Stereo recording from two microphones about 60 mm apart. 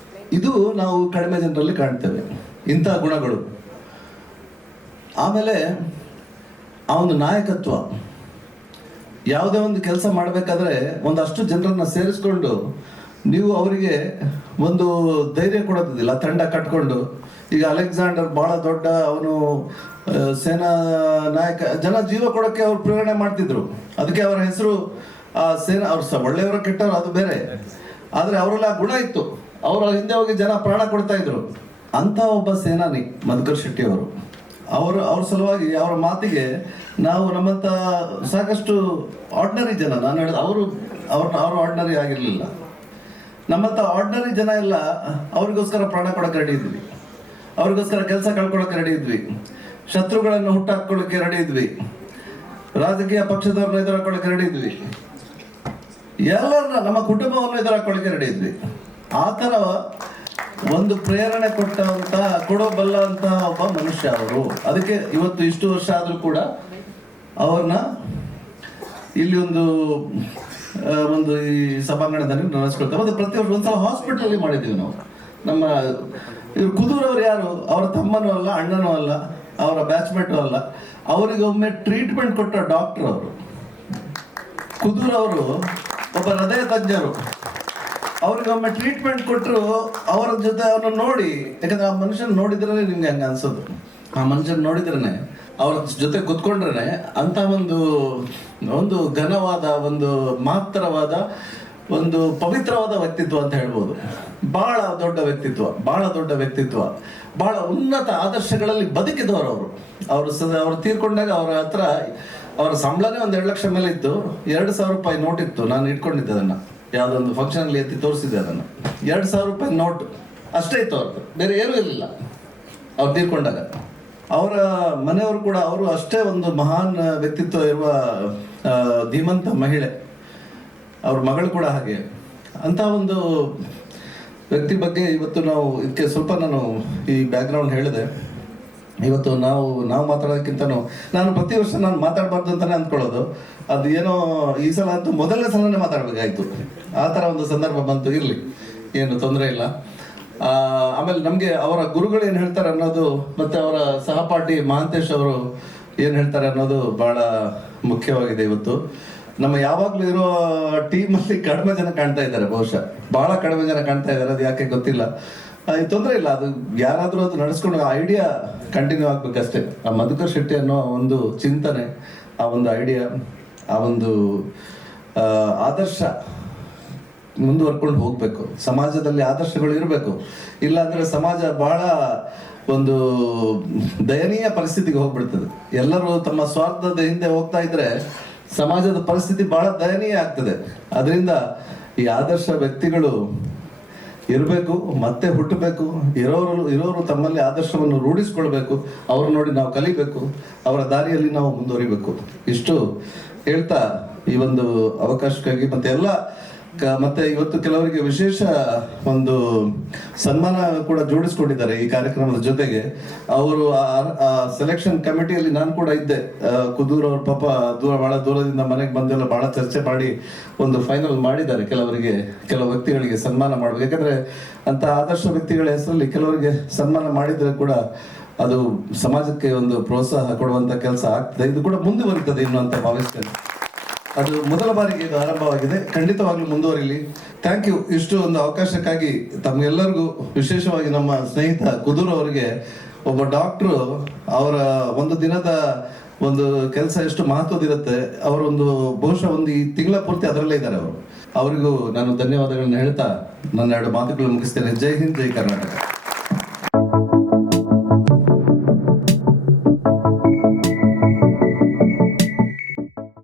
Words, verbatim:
ಇದು ನಾವು ಕಡಿಮೆ ಜನರಲ್ಲಿ ಕಾಣ್ತೇವೆ ಇಂತಹ ಗುಣಗಳು. ಆಮೇಲೆ ಆ ಒಂದು ನಾಯಕತ್ವ, ಯಾವುದೇ ಒಂದು ಕೆಲಸ ಮಾಡಬೇಕಾದ್ರೆ ಒಂದಷ್ಟು ಜನರನ್ನ ಸೇರಿಸ್ಕೊಂಡು ನೀವು ಅವರಿಗೆ ಒಂದು ಧೈರ್ಯ ಕೊಡೋದಿಲ್ಲ. ತಂಡ ಕಟ್ಕೊಂಡು, ಈಗ ಅಲೆಕ್ಸಾಂಡರ್ ಬಹಳ ದೊಡ್ಡ ಅವನು ಸೇನಾ ನಾಯಕ, ಜನ ಜೀವ ಕೊಡೋಕ್ಕೆ ಅವ್ರು ಪ್ರೇರಣೆ ಮಾಡ್ತಿದ್ರು. ಅದಕ್ಕೆ ಅವರ ಹೆಸರು ಆ ಸೇನಾ, ಅವ್ರು ಸಹ ಒಳ್ಳೆಯವರ ಕೆಟ್ಟವರು ಅದು ಬೇರೆ, ಆದರೆ ಅವರೆಲ್ಲ ಗುಣ ಇತ್ತು. ಅವರ ಹಿಂದೆ ಹೋಗಿ ಜನ ಪ್ರಾಣ ಕೊಡ್ತಾ ಇದ್ರು. ಅಂತ ಒಬ್ಬ ಸೇನಾನಿ ಮಧುಕರ್ ಶೆಟ್ಟಿ ಅವರು. ಅವರು ಅವ್ರ ಸಲುವಾಗಿ ಅವರ ಮಾತಿಗೆ ನಾವು ನಮ್ಮಂಥ ಸಾಕಷ್ಟು ಆರ್ಡಿನರಿ ಜನ, ನಾನು ಹೇಳಿದ ಅವರು ಅವ್ರ ಅವರು ಆರ್ಡಿನರಿ ಆಗಿರಲಿಲ್ಲ, ನಮ್ಮಂಥ ಆರ್ಡಿನರಿ ಜನ ಎಲ್ಲ ಅವ್ರಿಗೋಸ್ಕರ ಪ್ರಾಣ ಕೊಡೋಕೆ ರೆಡಿ ಇದ್ವಿ, ಅವ್ರಿಗೋಸ್ಕರ ಕೆಲಸ ಕಳ್ಕೊಳಕ್ಕೆ ರೆಡಿ ಇದ್ವಿ, ಶತ್ರುಗಳನ್ನು ಹುಟ್ಟಾಕೊಳ್ಳೋಕೆ ರೆಡಿ ಇದ್ವಿ, ರಾಜಕೀಯ ಪಕ್ಷದವ್ರನ್ನ ಎದುರಾಕೊಳ್ಳೋಕೆ ರೆಡಿ ಇದ್ವಿ, ಎಲ್ಲರನ್ನ ನಮ್ಮ ಕುಟುಂಬವನ್ನು ಎದುರಾಕೊಳ್ಳೋಕೆ ರೆಡಿ ಇದ್ವಿ. ಆ ಥರ ಒಂದು ಪ್ರೇರಣೆ ಕೊಟ್ಟಂತ ಕೊಡೋಬಲ್ಲ ಅಂತ ಒಬ್ಬ ಮನುಷ್ಯ ಅವರು. ಅದಕ್ಕೆ ಇವತ್ತು ಇಷ್ಟು ವರ್ಷ ಆದರೂ ಕೂಡ ಅವ್ರನ್ನ ಇಲ್ಲಿ ಒಂದು ಒಂದು ಈ ಸಭಾಂಗಣದಲ್ಲಿ ನಡೆಸ್ಕೊಳ್ತೇವೆ. ಮತ್ತು ಪ್ರತಿ ವರ್ಷ ಒಂದ್ಸಲ ಹಾಸ್ಪಿಟಲ್ ಮಾಡಿದ್ದೀವಿ ನಾವು. ನಮ್ಮ ಇವ್ರು ಕುದೂರವ್ರು ಯಾರು, ಅವರ ತಮ್ಮನೂ ಅಲ್ಲ, ಅಣ್ಣನೂ ಅಲ್ಲ, ಅವರ ಬ್ಯಾಚ್ಮೇಟು ಅಲ್ಲ, ಅವರಿಗೆ ಒಮ್ಮೆ ಟ್ರೀಟ್ಮೆಂಟ್ ಕೊಟ್ಟ ಡಾಕ್ಟರ್ ಅವರು. ಕುದೂರವರು ಒಬ್ಬ ಹೃದಯ ತಜ್ಞರು. ಅವ್ರಿಗೆ ಒಮ್ಮೆ ಟ್ರೀಟ್ಮೆಂಟ್ ಕೊಟ್ಟರು. ಅವರ ಜೊತೆ ಅವ್ರನ್ನ ನೋಡಿ, ಯಾಕಂದ್ರೆ ಆ ಮನುಷ್ಯನ ನೋಡಿದ್ರೆ ನಿಮ್ಗೆ ಹಂಗೆ ಅನ್ಸೋದು, ಆ ಮನುಷ್ಯನ ನೋಡಿದ್ರೇ ಅವ್ರ ಜೊತೆ ಕುತ್ಕೊಂಡ್ರೆ ಅಂತ ಒಂದು ಒಂದು ಘನವಾದ, ಒಂದು ಮಾತ್ರವಾದ, ಒಂದು ಪವಿತ್ರವಾದ ವ್ಯಕ್ತಿತ್ವ ಅಂತ ಹೇಳ್ಬೋದು. ಬಹಳ ದೊಡ್ಡ ವ್ಯಕ್ತಿತ್ವ, ಬಹಳ ದೊಡ್ಡ ವ್ಯಕ್ತಿತ್ವ, ಬಹಳ ಉನ್ನತ ಆದರ್ಶಗಳಲ್ಲಿ ಬದುಕಿದವರು ಅವರು. ಅವರು ಸ ಅವ್ರು ತೀರ್ಕೊಂಡಾಗ ಅವರ ಹತ್ರ ಅವರ ಸಂಬಳನೇ ಒಂದು ಎರಡು ಲಕ್ಷ ಮೇಲೆ ಇತ್ತು. ಎರಡು ಸಾವಿರ ರೂಪಾಯಿ ನೋಟ್ ಇತ್ತು, ನಾನು ಇಟ್ಕೊಂಡಿದ್ದೆ ಅದನ್ನು, ಯಾವುದೊಂದು ಫಂಕ್ಷನಲ್ಲಿ ಎತ್ತಿ ತೋರಿಸಿದ್ದೆ ಅದನ್ನು. ಎರಡು ಸಾವಿರ ರೂಪಾಯಿ ನೋಟ್ ಅಷ್ಟೇ ಇತ್ತು ಅವ್ರದ್ದು, ಬೇರೆ ಏನೂ ಇರಲಿಲ್ಲ ಅವ್ರು ತೀರ್ಕೊಂಡಾಗ. ಅವರ ಮನೆಯವರು ಕೂಡ ಅವರು ಅಷ್ಟೇ ಒಂದು ಮಹಾನ್ ವ್ಯಕ್ತಿತ್ವ ಇರುವ ಧೀಮಂತ ಮಹಿಳೆ. ಅವ್ರ ಮಗಳು ಕೂಡ ಹಾಗೆ. ಅಂತ ಒಂದು ವ್ಯಕ್ತಿ ಬಗ್ಗೆ ಇವತ್ತು ನಾವು ಇದಕ್ಕೆ ಸ್ವಲ್ಪ ನಾನು ಈ ಬ್ಯಾಕ್ಗ್ರೌಂಡ್ ಹೇಳಿದೆ. ಇವತ್ತು ನಾವು ನಾವು ಮಾತಾಡೋದಕ್ಕಿಂತನೂ ನಾನು ಪ್ರತಿ ವರ್ಷ ನಾನು ಮಾತಾಡಬಾರ್ದು ಅಂತಲೇ ಅಂದ್ಕೊಳ್ಳೋದು. ಅದು ಏನೋ ಈ ಸಲ ಅಂತೂ ಮೊದಲನೇ ಸಲನೇ ಮಾತಾಡಬೇಕಾಯ್ತು. ಆ ಥರ ಒಂದು ಸಂದರ್ಭ ಬಂತು. ಇರಲಿ, ಏನು ತೊಂದರೆ ಇಲ್ಲ. ಆಮೇಲೆ ನಮಗೆ ಅವರ ಗುರುಗಳು ಏನು ಹೇಳ್ತಾರೆ ಅನ್ನೋದು, ಮತ್ತು ಅವರ ಸಹಪಾಠಿ ಮಹಾಂತೇಶ್ ಅವರು ಏನು ಹೇಳ್ತಾರೆ ಅನ್ನೋದು ಭಾಳ ಮುಖ್ಯವಾಗಿದೆ. ಇವತ್ತು ನಮ್ಮ ಯಾವಾಗಲೂ ಇರೋ ಟೀಮಲ್ಲಿ ಕಡಿಮೆ ಜನ ಕಾಣ್ತಾ ಇದ್ದಾರೆ, ಬಹುಶಃ ಭಾಳ ಕಡಿಮೆ ಜನ ಕಾಣ್ತಾ ಇದ್ದಾರೆ. ಅದು ಯಾಕೆ ಗೊತ್ತಿಲ್ಲ. ತೊಂದರೆ ಇಲ್ಲ, ಅದು ಯಾರಾದರೂ ಅದು ನಡೆಸ್ಕೊಂಡು ಐಡಿಯಾ ಕಂಟಿನ್ಯೂ ಆಗ್ಬೇಕಷ್ಟೇ. ಆ ಮಧುಕರ್ ಶೆಟ್ಟಿ ಅನ್ನೋ ಒಂದು ಚಿಂತನೆ, ಆ ಒಂದು ಐಡಿಯಾ, ಆ ಒಂದು ಆದರ್ಶ ಮುಂದುವರ್ಕೊಂಡು ಹೋಗಬೇಕು. ಸಮಾಜದಲ್ಲಿ ಆದರ್ಶಗಳು ಇರಬೇಕು. ಇಲ್ಲಾಂದರೆ ಸಮಾಜ ಬಹಳ ಒಂದು ದಯನೀಯ ಪರಿಸ್ಥಿತಿಗೆ ಹೋಗ್ಬಿಡ್ತದೆ. ಎಲ್ಲರೂ ತಮ್ಮ ಸ್ವಾರ್ಥದ ಹಿಂದೆ ಹೋಗ್ತಾ ಇದ್ರೆ ಸಮಾಜದ ಪರಿಸ್ಥಿತಿ ಬಹಳ ದಯನೀಯ ಆಗ್ತದೆ. ಅದರಿಂದ ಈ ಆದರ್ಶ ವ್ಯಕ್ತಿಗಳು ಇರಬೇಕು, ಮತ್ತೆ ಹುಟ್ಟಬೇಕು. ಇರೋರು ಇರೋರು ತಮ್ಮಲ್ಲಿ ಆದರ್ಶವನ್ನು ರೂಢಿಸ್ಕೊಳ್ಬೇಕು. ಅವ್ರು ನೋಡಿ ನಾವು ಕಲಿಬೇಕು, ಅವರ ದಾರಿಯಲ್ಲಿ ನಾವು ಮುಂದುವರಿಬೇಕು. ಇಷ್ಟು ಹೇಳ್ತಾ ಈ ಒಂದು ಅವಕಾಶಕ್ಕಾಗಿ ಮತ್ತೆ ಎಲ್ಲ ಮತ್ತೆ ಇವತ್ತು ಕೆಲವರಿಗೆ ವಿಶೇಷ ಒಂದು ಸನ್ಮಾನ ಕೂಡ ಜೋಡಿಸ್ಕೊಂಡಿದ್ದಾರೆ ಈ ಕಾರ್ಯಕ್ರಮದ ಜೊತೆಗೆ. ಅವರು ಆ ಸೆಲೆಕ್ಷನ್ ಕಮಿಟಿಯಲ್ಲಿ ನಾನು ಕೂಡ ಇದ್ದೆ. ಕುದೂರ್ ಅವ್ರ ಪಾಪ ದೂರ ಬಹಳ ದೂರದಿಂದ ಮನೆಗೆ ಬಂದೆಲ್ಲ ಬಹಳ ಚರ್ಚೆ ಮಾಡಿ ಒಂದು ಫೈನಲ್ ಮಾಡಿದ್ದಾರೆ. ಕೆಲವರಿಗೆ ಕೆಲವು ವ್ಯಕ್ತಿಗಳಿಗೆ ಸನ್ಮಾನ ಮಾಡಬೇಕು. ಯಾಕಂದ್ರೆ ಅಂತ ಆದರ್ಶ ವ್ಯಕ್ತಿಗಳ ಹೆಸರಲ್ಲಿ ಕೆಲವರಿಗೆ ಸನ್ಮಾನ ಮಾಡಿದ್ರೆ ಕೂಡ ಅದು ಸಮಾಜಕ್ಕೆ ಒಂದು ಪ್ರೋತ್ಸಾಹ ಕೊಡುವಂತ ಕೆಲಸ ಆಗ್ತದೆ. ಇದು ಕೂಡ ಮುಂದುವರಿತದೆ ಇನ್ನು ಅಂತ ಭಾವಿಸ್ತೇನೆ. ಅದು ಮೊದಲ ಬಾರಿಗೆ ಇದು ಆರಂಭವಾಗಿದೆ, ಖಂಡಿತವಾಗ್ಲೂ ಮುಂದುವರಿಲಿ. Thank you. ಇಷ್ಟು ಒಂದು ಅವಕಾಶಕ್ಕಾಗಿ ತಮ್ಗೆಲ್ಲರಿಗೂ, ವಿಶೇಷವಾಗಿ ನಮ್ಮ ಸ್ನೇಹಿತ ಕುದೂರ್ ಅವರಿಗೆ, ಒಬ್ಬ ಡಾಕ್ಟ್ರು ಅವರ ಒಂದು ದಿನದ ಒಂದು ಕೆಲಸ ಎಷ್ಟು ಮಹತ್ವದಿರುತ್ತೆ. ಅವರೊಂದು ಬಹುಶಃ ಒಂದು ಈ ತಿಂಗಳ ಪೂರ್ತಿ ಅದರಲ್ಲೇ ಇದ್ದಾರೆ ಅವರು. ಅವರಿಗೂ ನಾನು ಧನ್ಯವಾದಗಳನ್ನ ಹೇಳ್ತಾ ನನ್ನ ಎರಡು ಮಾತುಗಳನ್ನು ಮುಗಿಸ್ತೇನೆ. ಜೈ ಹಿಂದ್, ಜೈ ಕರ್ನಾಟಕ.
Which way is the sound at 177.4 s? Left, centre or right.
Centre.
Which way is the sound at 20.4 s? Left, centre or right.
Centre.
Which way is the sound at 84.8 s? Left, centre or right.
Left.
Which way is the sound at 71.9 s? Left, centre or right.
Right.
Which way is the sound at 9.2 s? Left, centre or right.
Centre.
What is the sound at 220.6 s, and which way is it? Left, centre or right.
Speech, centre.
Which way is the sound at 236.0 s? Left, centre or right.
Centre.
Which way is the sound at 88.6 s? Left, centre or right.
Right.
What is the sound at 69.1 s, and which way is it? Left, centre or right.
A man's voice, right.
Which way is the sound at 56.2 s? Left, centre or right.
Right.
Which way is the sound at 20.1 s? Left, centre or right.
Right.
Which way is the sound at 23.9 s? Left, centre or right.
Centre.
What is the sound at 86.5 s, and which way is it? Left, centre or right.
A man's voice, right.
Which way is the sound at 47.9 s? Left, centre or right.
Right.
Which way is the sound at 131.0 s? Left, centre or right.
Centre.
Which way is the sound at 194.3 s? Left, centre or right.
Centre.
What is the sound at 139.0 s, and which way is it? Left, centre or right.
A man's voice, centre.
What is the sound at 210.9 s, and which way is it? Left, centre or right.
Speech, centre.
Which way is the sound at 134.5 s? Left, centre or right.
Centre.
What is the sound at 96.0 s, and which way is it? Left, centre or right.
Speech, centre.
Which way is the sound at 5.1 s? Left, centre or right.
Centre.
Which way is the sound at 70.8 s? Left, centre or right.
Right.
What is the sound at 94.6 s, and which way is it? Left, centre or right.
A man's voice, centre.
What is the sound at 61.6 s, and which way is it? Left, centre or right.
A man's voice, right.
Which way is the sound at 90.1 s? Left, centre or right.
Centre.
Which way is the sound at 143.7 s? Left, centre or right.
Centre.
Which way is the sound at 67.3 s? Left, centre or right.
Right.